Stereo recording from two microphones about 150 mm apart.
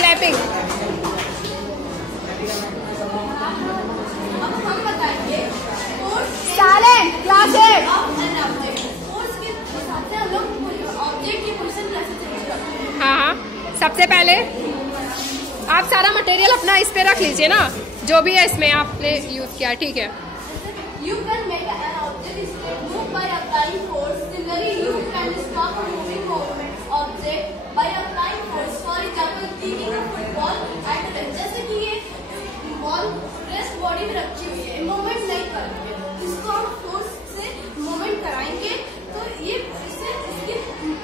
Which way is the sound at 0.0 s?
15° right (ahead or behind).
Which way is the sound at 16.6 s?
15° right (ahead or behind).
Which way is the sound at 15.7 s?
25° right (ahead or behind).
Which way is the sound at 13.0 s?
5° right (ahead or behind).